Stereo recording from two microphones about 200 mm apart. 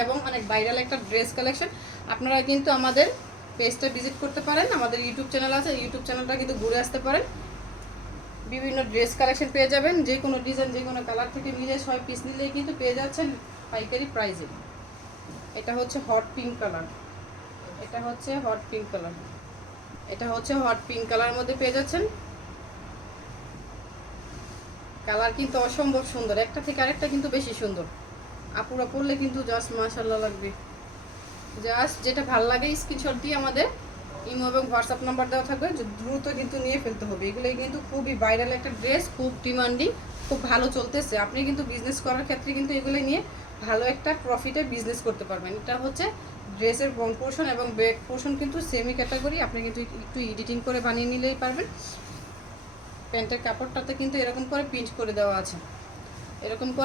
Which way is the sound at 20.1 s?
20° left (ahead or behind).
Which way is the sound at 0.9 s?
25° left (ahead or behind).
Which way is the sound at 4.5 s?
20° left (ahead or behind).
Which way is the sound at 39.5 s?
25° left (ahead or behind).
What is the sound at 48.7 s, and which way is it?
Speech, 20° left (ahead or behind).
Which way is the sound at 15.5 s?
20° left (ahead or behind).